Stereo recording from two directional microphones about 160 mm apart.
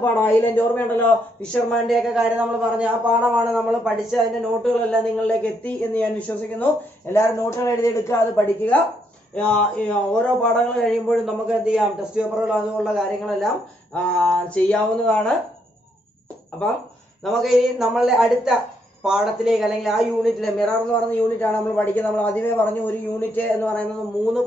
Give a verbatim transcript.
പാഠം ഐലൻഡ് ഓർമ്മയുണ്ടല്ലോ, ഫിഷർമാന്റെ ഒക്കെ കാര്യം നമ്മൾ പറഞ്ഞു. ആ പാഠമാണ് നമ്മൾ പഠിച്ച. അതിന്റെ നോട്ടുകളെല്ലാം നിങ്ങളിലേക്ക് എത്തി എന്ന് ഞാൻ വിശ്വസിക്കുന്നു. എല്ലാവരും നോട്ടുകൾ എഴുതിയെടുക്കുക, അത് പഠിക്കുക. ഓരോ പാഠങ്ങൾ കഴിയുമ്പോഴും നമുക്ക് എന്ത് ചെയ്യാം, ടെസ്റ്റ് പേപ്പറുകൾ അതുപോലുള്ള കാര്യങ്ങളെല്ലാം ചെയ്യാവുന്നതാണ്. അപ്പം നമുക്ക് ഈ നമ്മളുടെ അടുത്ത പാഠത്തിലേക്ക് അല്ലെങ്കിൽ ആ യൂണിറ്റിലെ മിറർ എന്ന് പറയുന്ന യൂണിറ്റ് ആണ് നമ്മൾ പഠിക്കുന്നത്. നമ്മൾ ആദ്യമേ പറഞ്ഞു ഒരു യൂണിറ്റ് എന്ന് പറയുന്നത് മൂന്ന്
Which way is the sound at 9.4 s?
5° left (ahead or behind).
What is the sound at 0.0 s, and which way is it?
A man's voice, 15° left (ahead or behind).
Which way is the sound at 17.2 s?
Centre (ahead or behind).